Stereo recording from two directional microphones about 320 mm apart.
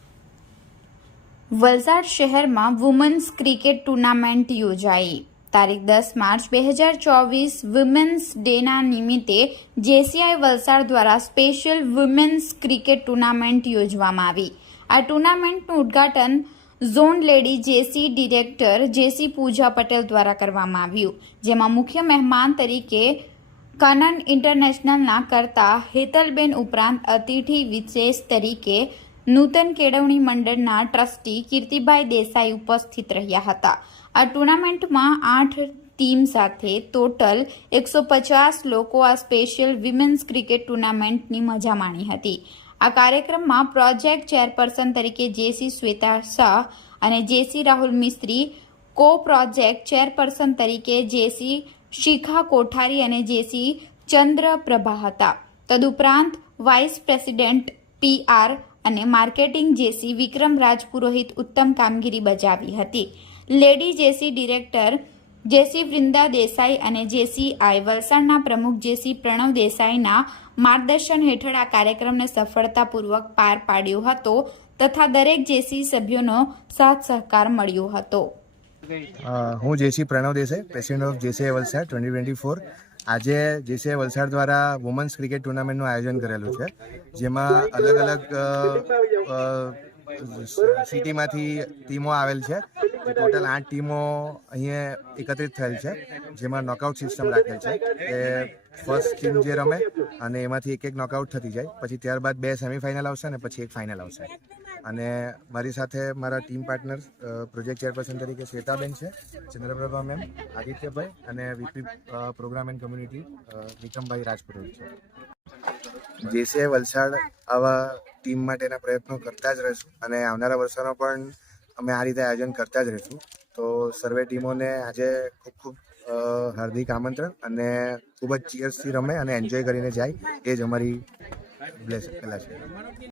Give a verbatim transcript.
વલસાડ શહેરમાં women's cricket tournament યોજાઈ. તારીખ દસ માર્ચ બે હજાર ચોવીસ વુમેન્સ ડેના નિમિત્તે જેસીઆઈ વલસાડ દ્વારા સ્પેશિયલ વુમેન્સ ક્રિકેટ ટુર્નામેન્ટ યોજવામાં આવી. આ ટુર્નામેન્ટનું ઉદ્ઘાટન ઝોન લેડી જેસી ડિરેક્ટર જેસી પૂજા પટેલ દ્વારા કરવામાં આવ્યું, જેમાં મુખ્ય મહેમાન તરીકે કનન ઇન્ટરનેશનલના કરતા હેતલબેન ઉપરાંત અતિથિ વિશેષ તરીકે નૂતન કેળવણી મંડળના ટ્રસ્ટી કીર્તિભાઈ દેસાઈ ઉપસ્થિત રહ્યા હતા. આ ટુર્નામેન્ટમાં આઠ ટીમ સાથે ટોટલ એકસો પચાસ લોકો આ સ્પેશિયલ વિમેન્સ ક્રિકેટ ટુર્નામેન્ટની મજા માણી હતી. આ કાર્યક્રમમાં પ્રોજેક્ટ ચેરપર્સન તરીકે જેસી શ્વેતા શાહ અને જેસી રાહુલ મિસ્ત્રી, કો પ્રોજેક્ટ ચેરપર્સન તરીકે જેસી શિખા કોઠારી અને જેસી ચંદ્રપ્રભા હતા. તદુપરાંત વાઇસ પ્રેસિડેન્ટ પી આર અને માર્કેટિંગ જેસી વિક્રમ રાજ પુરોહિત ઉત્તમ કામગીરી બજાવી હતી. લેડી જેસી ડિરેક્ટર જેસી વૃંદા દેસાઈ અને જેસી આઈ વલસાડના પ્રમુખ જેસી પ્રણવ દેસાઈના માર્ગદર્શન હેઠળ આ કાર્યક્રમને સફળતાપૂર્વક પાર પાડ્યો હતો તથા દરેક જેસી સભ્યોનો સાથ સહકાર મળ્યો હતો. હું જેસી Pranab Desai, president of JCI Valsad twenty twenty four. આજે જેસીઆઈ વલસાડ દ્વારા વુમન્સ ક્રિકેટ ટુર્નામેન્ટનું આયોજન કરેલું છે, જેમાં અલગ અલગ સિટીમાંથી ટીમો આવેલ છે. ટોટલ આઠ ટીમો અહીંયા એકત્રિત થયેલ છે, જેમાં નોકઆઉટ સિસ્ટમ રાખેલ છે કે ફર્સ્ટ ટીમ જે રમે અને એમાંથી એક એક નોકઆઉટ થતી જાય, પછી ત્યારબાદ બે સેમીફાઇનલ આવશે અને પછી એક ફાઇનલ આવશે. અને મારી સાથે મારા ટીમ પાર્ટનર પ્રોજેક્ટ ચેરપર્સન તરીકે શ્વેતાબેન છે, ચંદ્રપ્રભા મેમ, આદિત્યભાઈ અને વીપી પ્રોગ્રામ એન્ડ કમ્યુનિટી વિક્રમભાઈ રાજપુરોહિત છે. જેસીઆઈ વલસાડ આવા ટીમ માટેના પ્રયત્નો કરતા જ રહીશું અને આવનારા વર્ષોનો પણ અમે આ રીતે આયોજન કરતા જ રહીશું. તો સર્વે ટીમોને આજે ખૂબ ખૂબ હાર્દિક આમંત્રણ અને ખૂબ જ ચીયર્સથી રમે અને એન્જોય કરીને જાય, એ જ અમારી બ્લેસ પહેલાં છે.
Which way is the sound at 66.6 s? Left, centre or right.
Centre.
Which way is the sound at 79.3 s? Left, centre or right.
Centre.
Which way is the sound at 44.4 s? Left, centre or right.
Centre.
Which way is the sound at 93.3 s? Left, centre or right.
Centre.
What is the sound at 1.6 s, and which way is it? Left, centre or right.
A woman's voice, centre.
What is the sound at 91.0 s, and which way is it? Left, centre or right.
Speech, centre.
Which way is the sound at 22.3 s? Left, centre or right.
Centre.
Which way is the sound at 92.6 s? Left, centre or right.
Right.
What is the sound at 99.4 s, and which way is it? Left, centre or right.
Speech, centre.